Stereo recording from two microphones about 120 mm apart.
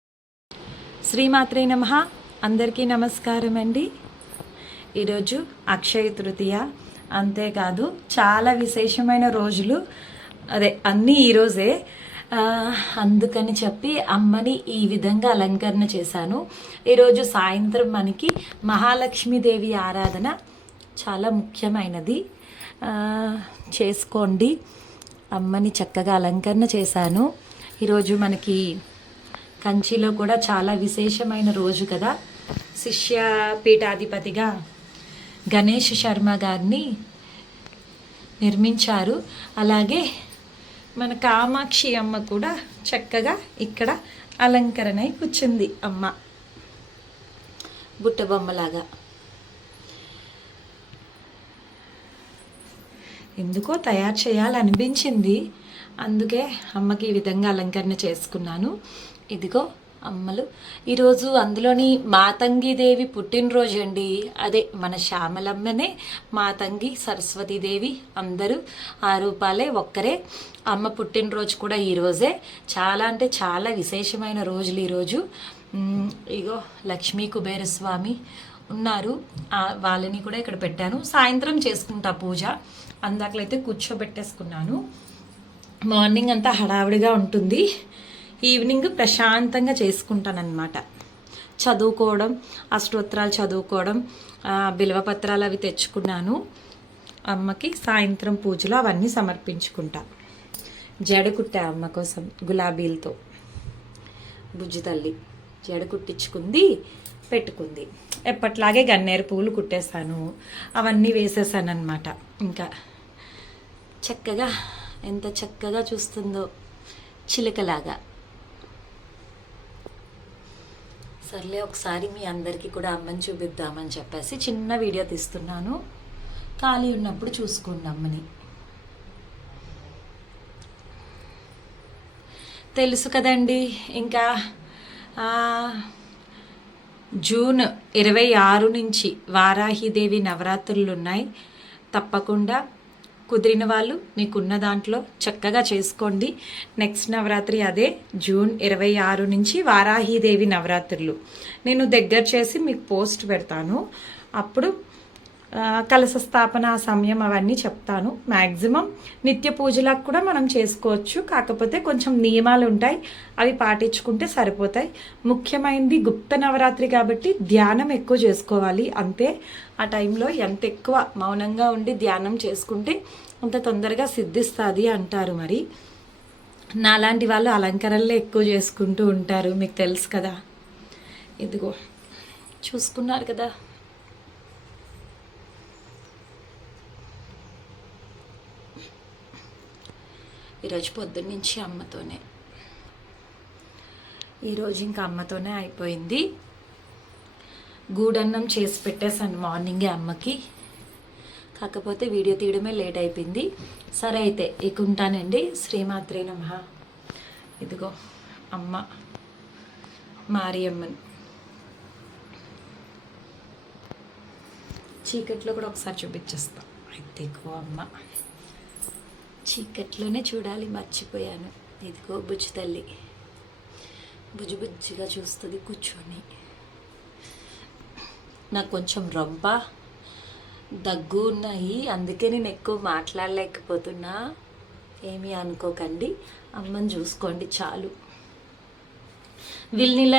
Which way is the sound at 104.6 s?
25° right (ahead or behind).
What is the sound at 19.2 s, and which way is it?
A woman's voice, 20° right (ahead or behind).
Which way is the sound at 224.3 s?
10° left (ahead or behind).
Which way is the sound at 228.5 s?
30° right (ahead or behind).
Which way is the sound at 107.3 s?
15° right (ahead or behind).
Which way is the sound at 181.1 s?
Centre (ahead or behind).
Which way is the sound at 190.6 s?
5° left (ahead or behind).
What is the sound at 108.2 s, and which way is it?
Speech, centre (ahead or behind).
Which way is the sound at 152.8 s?
20° right (ahead or behind).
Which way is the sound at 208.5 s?
Centre (ahead or behind).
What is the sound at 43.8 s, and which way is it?
Speech, 5° right (ahead or behind).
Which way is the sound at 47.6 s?
25° right (ahead or behind).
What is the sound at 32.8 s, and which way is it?
A woman's voice, 5° right (ahead or behind).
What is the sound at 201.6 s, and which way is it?
A woman's voice, 10° right (ahead or behind).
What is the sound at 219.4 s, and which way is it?
A woman's voice, 20° right (ahead or behind).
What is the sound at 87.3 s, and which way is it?
A woman's voice, 5° right (ahead or behind).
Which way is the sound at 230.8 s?
45° right (ahead or behind).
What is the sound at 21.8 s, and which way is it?
A woman's voice, 10° right (ahead or behind).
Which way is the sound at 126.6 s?
40° right (ahead or behind).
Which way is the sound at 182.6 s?
5° right (ahead or behind).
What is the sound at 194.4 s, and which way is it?
A woman's voice, 20° right (ahead or behind).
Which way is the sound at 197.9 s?
5° right (ahead or behind).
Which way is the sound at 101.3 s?
30° right (ahead or behind).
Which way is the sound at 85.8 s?
5° right (ahead or behind).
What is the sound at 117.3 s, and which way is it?
A woman's voice, centre (ahead or behind).